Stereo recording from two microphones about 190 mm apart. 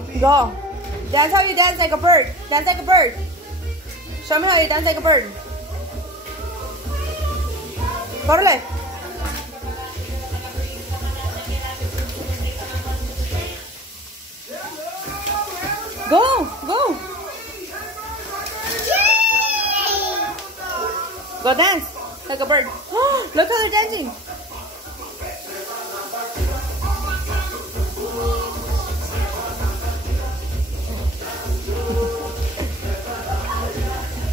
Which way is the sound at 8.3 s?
15° right (ahead or behind).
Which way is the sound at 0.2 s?
20° right (ahead or behind).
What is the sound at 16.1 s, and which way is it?
A child's voice, 25° right (ahead or behind).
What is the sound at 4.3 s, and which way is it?
A child's voice, 20° right (ahead or behind).